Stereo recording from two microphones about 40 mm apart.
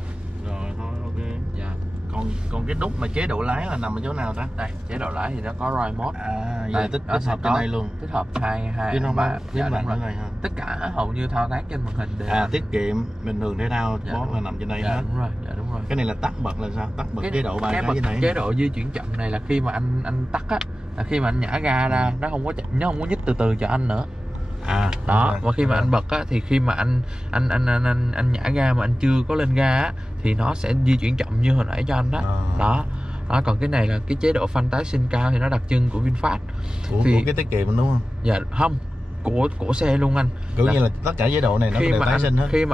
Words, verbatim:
Rồi thôi ok. Dạ. Còn còn cái nút mà chế độ lái là nằm ở chỗ nào ta? Đây, chế độ lái thì nó có ride mode. À, giờ tích tích hợp trên đây luôn. Tích hợp hai hai ba. Dạ, đúng rồi. Này, tất cả hầu như thao tác trên màn hình đều. À, tiết kiệm bình thường thể thao dạ, mode là nằm trên đây dạ, hết. Đúng rồi. Dạ đúng rồi. Cái này là tắt bật là sao? Tắt bật cái, chế độ ba cái, cái này. Chế độ di chuyển chậm này là khi mà anh anh tắt á, là khi mà anh nhả ga ra ừ. nó không có nó không có nhích từ từ cho anh nữa. À đó, và khi mà anh bật á thì khi mà anh anh anh anh anh, anh nhả ga mà anh chưa có lên ga á thì nó sẽ di chuyển chậm như hồi nãy cho anh đó. À. Đó. Đó, còn cái này là cái chế độ phanh tái sinh cao thì nó đặc trưng của VinFast. Của, thì, của cái tiết kiệm đúng không? Dạ không, của của xe luôn anh. Cũng như là tất cả chế độ này nó đều tái sinh hết. Khi mà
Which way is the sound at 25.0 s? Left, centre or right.
Right.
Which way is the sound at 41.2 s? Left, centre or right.
Right.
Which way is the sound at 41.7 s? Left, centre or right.
Right.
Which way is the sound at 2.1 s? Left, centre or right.
Right.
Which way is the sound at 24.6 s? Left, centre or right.
Centre.